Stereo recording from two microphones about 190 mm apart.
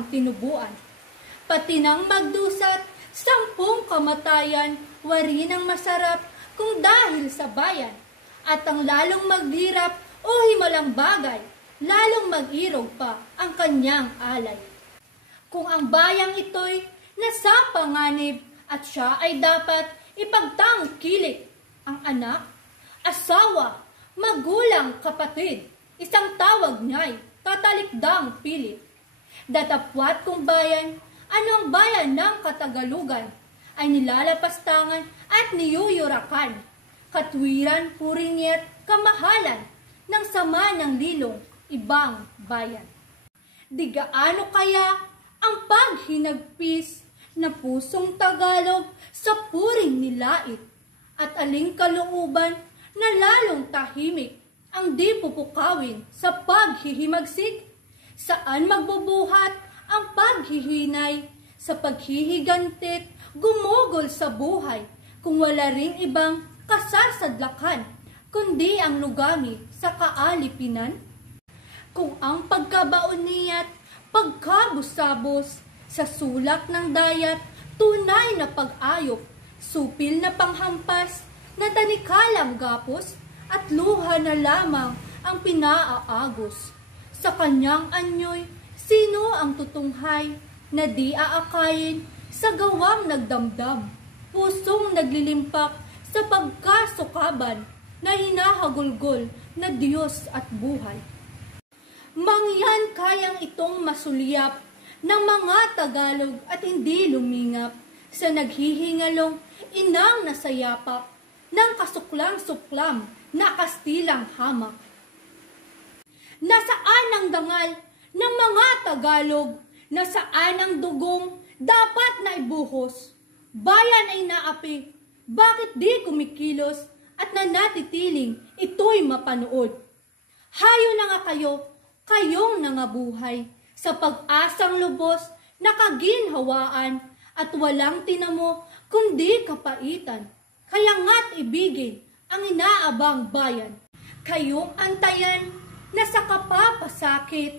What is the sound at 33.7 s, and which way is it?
A woman's voice, 25° left (ahead or behind).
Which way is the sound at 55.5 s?
25° left (ahead or behind).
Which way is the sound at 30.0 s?
25° left (ahead or behind).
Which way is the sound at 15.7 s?
25° left (ahead or behind).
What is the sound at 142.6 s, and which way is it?
A woman's voice, 25° left (ahead or behind).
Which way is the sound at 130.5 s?
25° left (ahead or behind).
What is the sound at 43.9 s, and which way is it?
A woman's voice, 25° left (ahead or behind).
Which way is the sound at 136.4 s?
25° left (ahead or behind).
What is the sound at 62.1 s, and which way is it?
A woman's voice, 25° left (ahead or behind).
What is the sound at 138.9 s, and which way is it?
A woman's voice, 25° left (ahead or behind).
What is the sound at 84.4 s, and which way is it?
A woman's voice, 20° left (ahead or behind).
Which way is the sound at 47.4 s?
25° left (ahead or behind).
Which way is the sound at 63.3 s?
25° left (ahead or behind).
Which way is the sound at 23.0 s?
25° left (ahead or behind).